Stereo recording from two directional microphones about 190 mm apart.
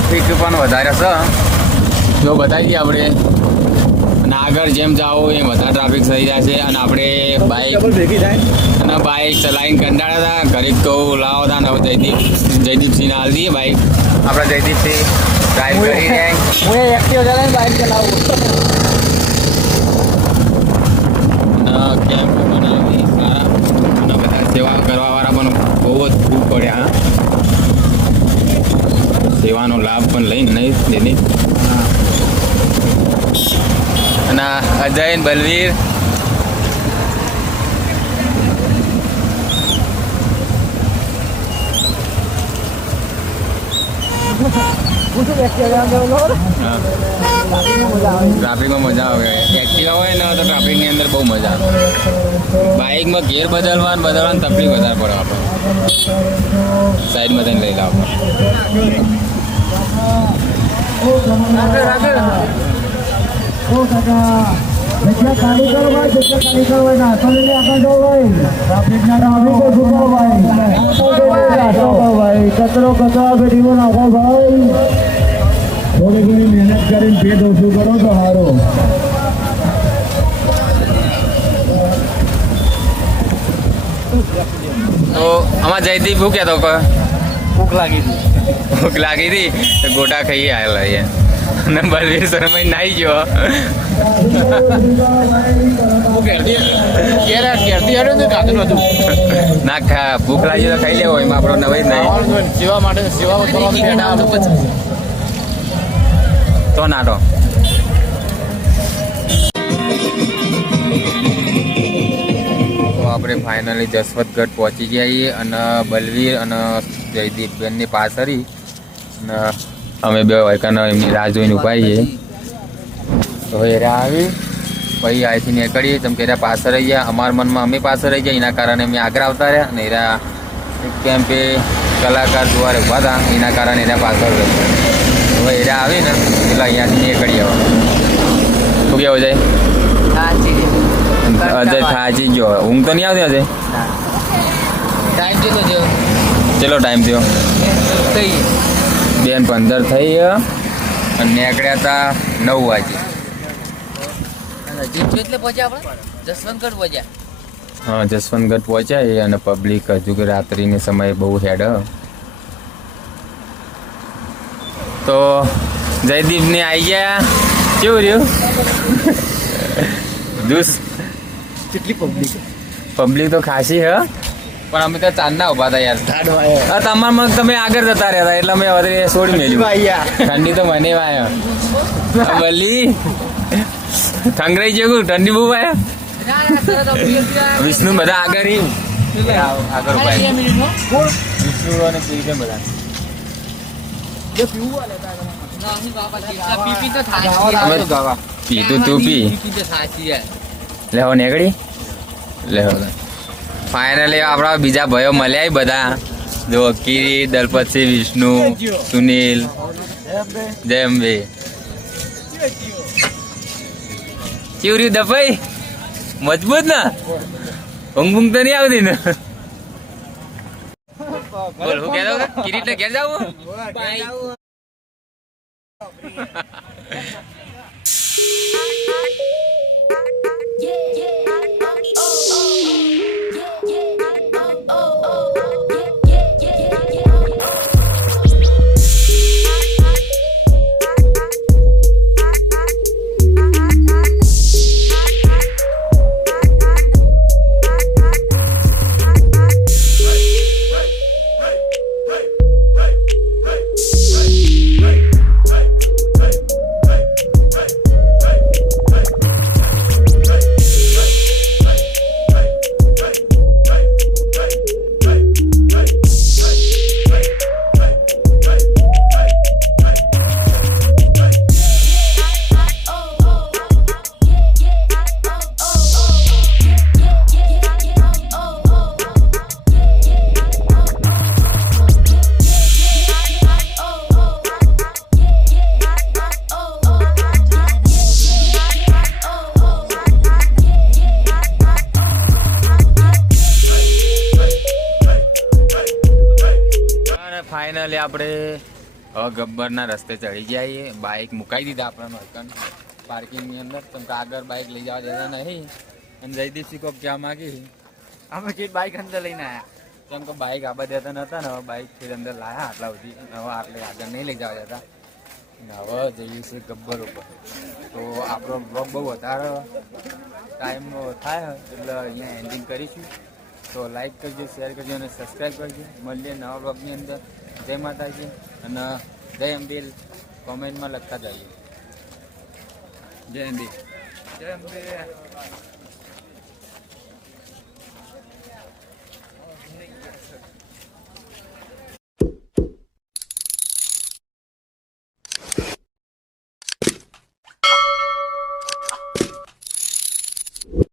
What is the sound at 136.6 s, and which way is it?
Speech, 10° left (ahead or behind).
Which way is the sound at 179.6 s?
5° left (ahead or behind).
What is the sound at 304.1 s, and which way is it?
A man's voice, 20° left (ahead or behind).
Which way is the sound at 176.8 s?
5° right (ahead or behind).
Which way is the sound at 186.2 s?
55° right (ahead or behind).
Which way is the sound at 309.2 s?
Centre (ahead or behind).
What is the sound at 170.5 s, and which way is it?
A man's voice, 10° right (ahead or behind).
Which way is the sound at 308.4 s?
15° left (ahead or behind).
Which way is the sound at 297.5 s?
10° right (ahead or behind).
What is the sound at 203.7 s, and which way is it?
Speech, 5° right (ahead or behind).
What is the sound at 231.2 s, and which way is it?
Music, centre (ahead or behind).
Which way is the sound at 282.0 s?
Centre (ahead or behind).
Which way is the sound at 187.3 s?
60° right (ahead or behind).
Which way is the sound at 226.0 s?
5° right (ahead or behind).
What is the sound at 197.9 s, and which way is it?
Speech, centre (ahead or behind).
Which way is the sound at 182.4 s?
25° right (ahead or behind).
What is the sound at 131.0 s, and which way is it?
Speech, 15° left (ahead or behind).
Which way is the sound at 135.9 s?
60° left (ahead or behind).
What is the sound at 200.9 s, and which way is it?
Speech, 10° right (ahead or behind).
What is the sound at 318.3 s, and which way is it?
Speech, 15° left (ahead or behind).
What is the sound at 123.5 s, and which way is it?
Speech, 25° left (ahead or behind).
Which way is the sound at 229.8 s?
Centre (ahead or behind).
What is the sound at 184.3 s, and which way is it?
A man's voice, 5° right (ahead or behind).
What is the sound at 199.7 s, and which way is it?
Speech, 55° left (ahead or behind).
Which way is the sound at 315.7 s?
30° left (ahead or behind).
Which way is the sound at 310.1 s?
35° left (ahead or behind).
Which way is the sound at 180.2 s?
25° right (ahead or behind).